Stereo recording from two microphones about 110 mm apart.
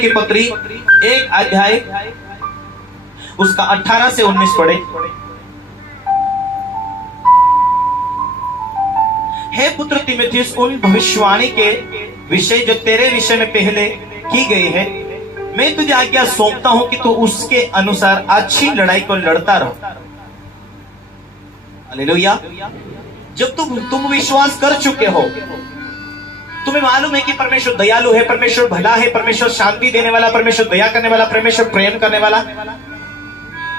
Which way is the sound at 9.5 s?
25° right (ahead or behind).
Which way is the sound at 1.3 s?
20° right (ahead or behind).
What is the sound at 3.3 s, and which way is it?
Speech, 20° right (ahead or behind).